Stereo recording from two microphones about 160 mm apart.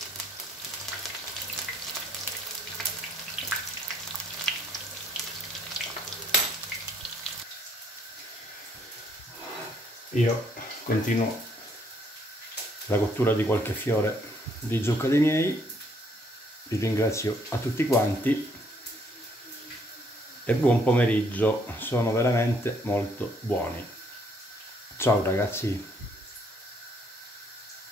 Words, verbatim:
Io continuo la cottura di qualche fiore di zucca dei miei, vi ringrazio a tutti quanti e buon pomeriggio, sono veramente molto buoni. Ciao ragazzi.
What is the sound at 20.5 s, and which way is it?
Speech, 10° left (ahead or behind).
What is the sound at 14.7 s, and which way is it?
Speech, 15° left (ahead or behind).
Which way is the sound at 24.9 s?
15° left (ahead or behind).